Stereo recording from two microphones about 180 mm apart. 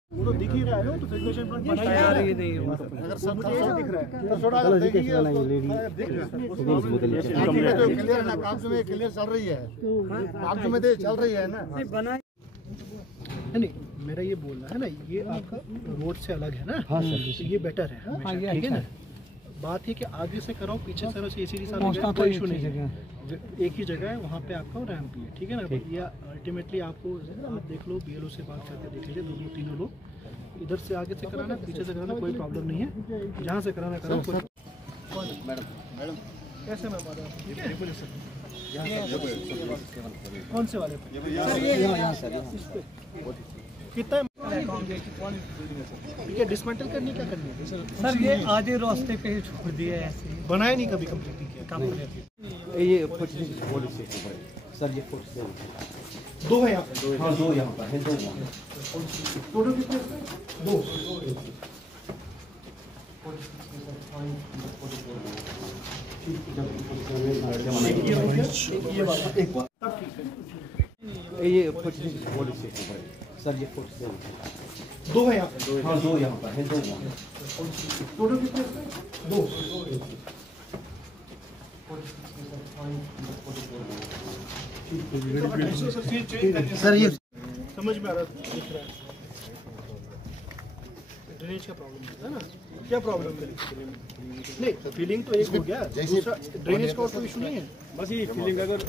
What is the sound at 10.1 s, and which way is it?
Speech, 90° left.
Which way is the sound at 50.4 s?
5° left (ahead or behind).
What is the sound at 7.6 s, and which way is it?
Speech, 55° left (ahead or behind).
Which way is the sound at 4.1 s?
90° left.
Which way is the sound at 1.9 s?
90° left.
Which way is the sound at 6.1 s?
90° left.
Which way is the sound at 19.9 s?
10° left (ahead or behind).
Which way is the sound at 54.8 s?
35° left (ahead or behind).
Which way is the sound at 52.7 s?
5° right (ahead or behind).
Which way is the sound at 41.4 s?
30° left (ahead or behind).